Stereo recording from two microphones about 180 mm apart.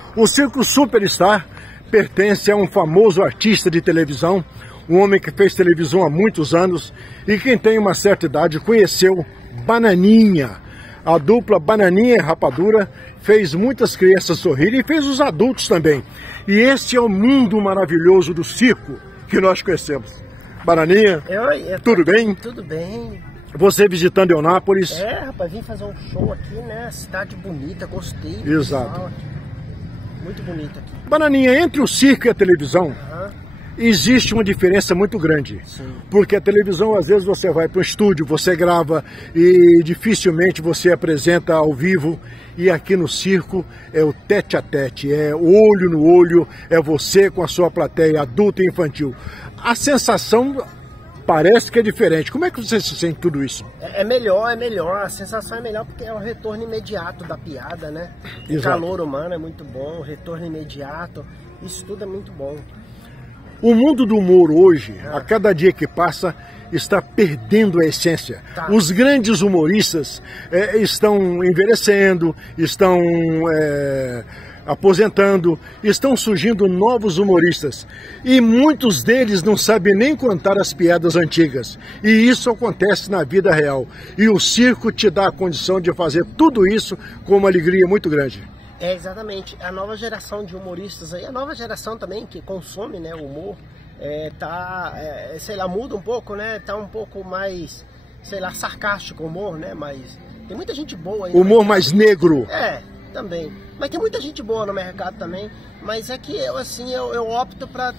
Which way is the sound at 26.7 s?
10° right (ahead or behind).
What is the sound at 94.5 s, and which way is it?
A man's voice, 10° right (ahead or behind).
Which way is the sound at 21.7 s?
5° right (ahead or behind).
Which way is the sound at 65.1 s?
Centre (ahead or behind).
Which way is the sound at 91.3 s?
5° right (ahead or behind).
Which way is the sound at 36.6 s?
10° right (ahead or behind).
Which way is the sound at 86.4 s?
Centre (ahead or behind).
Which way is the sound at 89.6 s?
Centre (ahead or behind).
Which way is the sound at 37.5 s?
5° right (ahead or behind).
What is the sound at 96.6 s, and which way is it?
A man's voice, 5° right (ahead or behind).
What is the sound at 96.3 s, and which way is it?
Speech, 25° right (ahead or behind).